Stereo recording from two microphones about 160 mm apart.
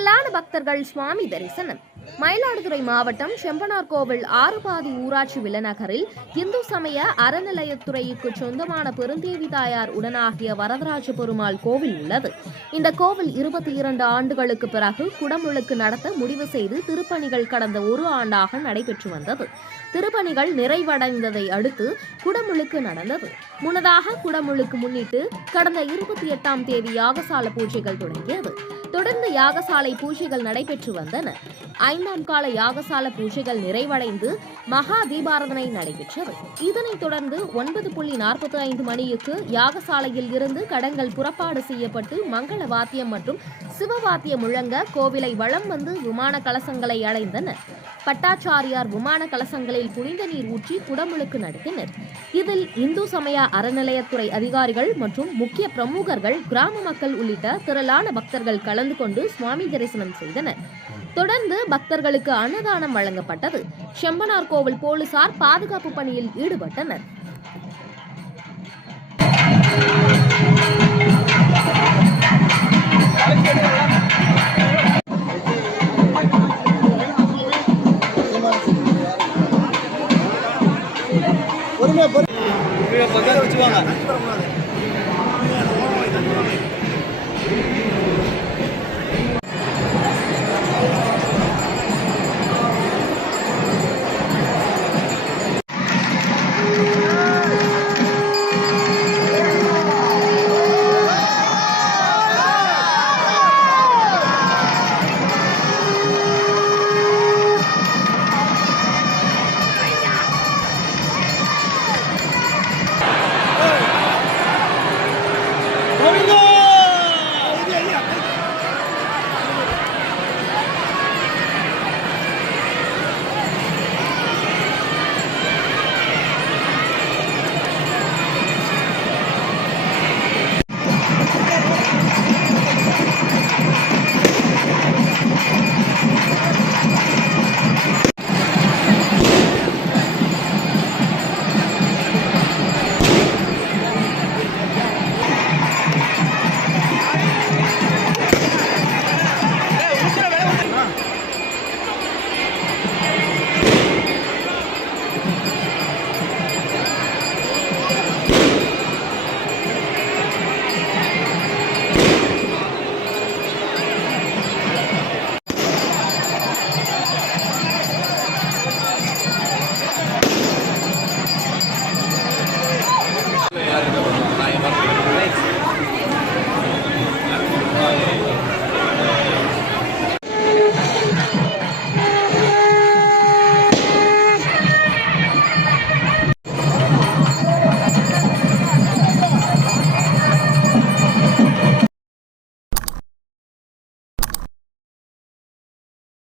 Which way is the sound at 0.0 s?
20° right (ahead or behind).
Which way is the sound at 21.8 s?
25° right (ahead or behind).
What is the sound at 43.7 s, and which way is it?
A woman's voice, 20° right (ahead or behind).